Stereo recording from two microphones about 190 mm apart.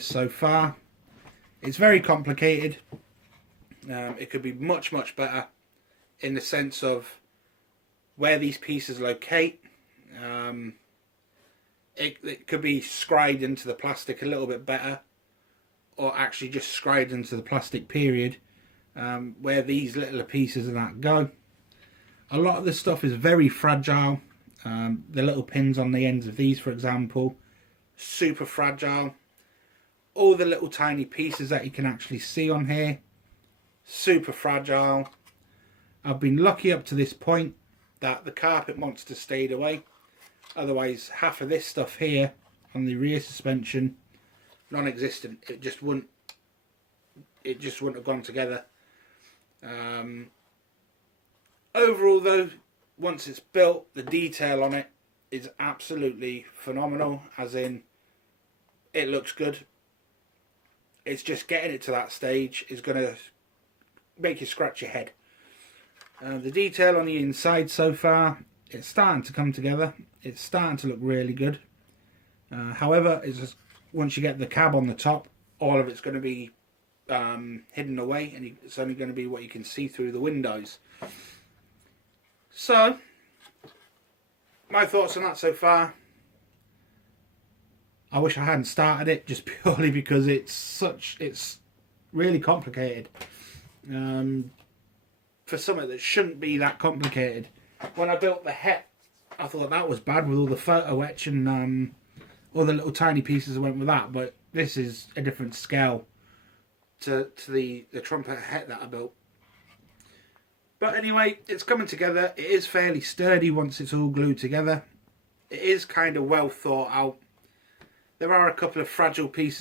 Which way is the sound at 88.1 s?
50° right (ahead or behind).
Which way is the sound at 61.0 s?
45° right (ahead or behind).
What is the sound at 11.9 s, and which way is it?
Speech, 55° right (ahead or behind).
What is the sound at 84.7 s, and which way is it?
Speech, 55° right (ahead or behind).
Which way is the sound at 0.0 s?
55° right (ahead or behind).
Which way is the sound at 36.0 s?
55° right (ahead or behind).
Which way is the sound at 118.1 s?
55° right (ahead or behind).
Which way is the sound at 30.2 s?
55° right (ahead or behind).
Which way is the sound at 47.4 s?
55° right (ahead or behind).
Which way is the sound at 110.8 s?
55° right (ahead or behind).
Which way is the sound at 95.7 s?
55° right (ahead or behind).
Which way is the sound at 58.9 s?
45° right (ahead or behind).